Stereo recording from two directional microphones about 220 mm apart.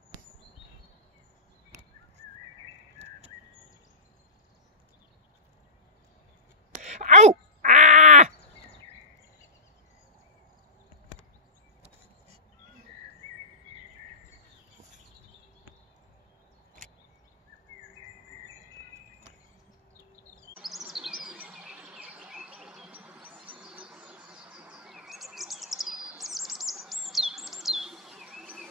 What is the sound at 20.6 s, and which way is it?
Bird vocalization, centre (ahead or behind).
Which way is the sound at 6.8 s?
35° right (ahead or behind).